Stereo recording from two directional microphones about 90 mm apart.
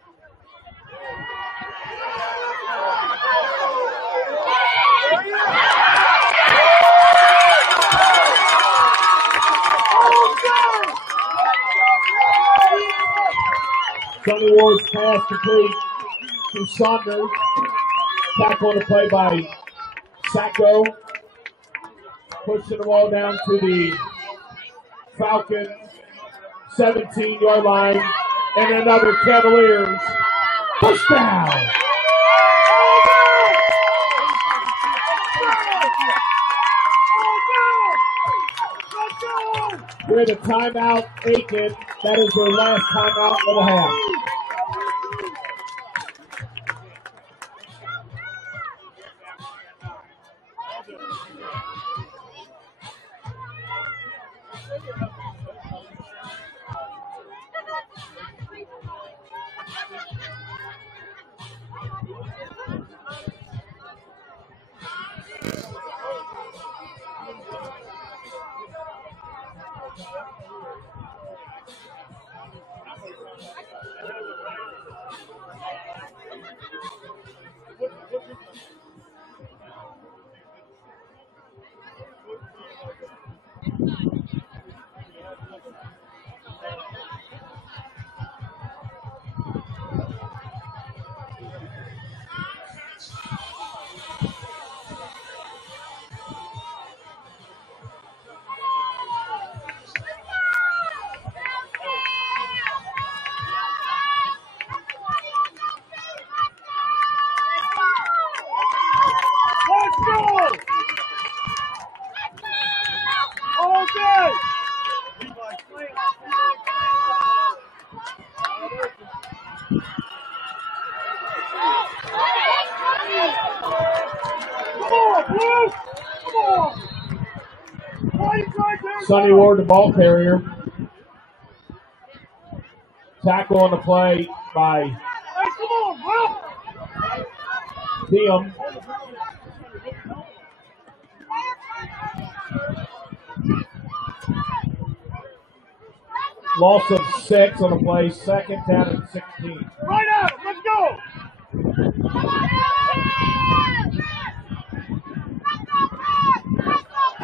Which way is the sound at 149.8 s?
5° left (ahead or behind).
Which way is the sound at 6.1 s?
Centre (ahead or behind).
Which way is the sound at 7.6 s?
30° left (ahead or behind).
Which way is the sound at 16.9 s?
45° left (ahead or behind).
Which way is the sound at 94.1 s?
40° left (ahead or behind).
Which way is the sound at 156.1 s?
5° left (ahead or behind).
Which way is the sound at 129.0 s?
40° left (ahead or behind).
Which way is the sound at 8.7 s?
30° left (ahead or behind).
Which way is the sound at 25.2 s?
35° left (ahead or behind).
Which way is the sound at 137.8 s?
40° left (ahead or behind).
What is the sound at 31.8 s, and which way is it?
Crowd, 20° left (ahead or behind).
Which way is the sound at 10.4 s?
5° left (ahead or behind).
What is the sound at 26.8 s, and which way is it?
Music, 40° left (ahead or behind).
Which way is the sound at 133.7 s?
35° left (ahead or behind).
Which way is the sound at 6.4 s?
20° left (ahead or behind).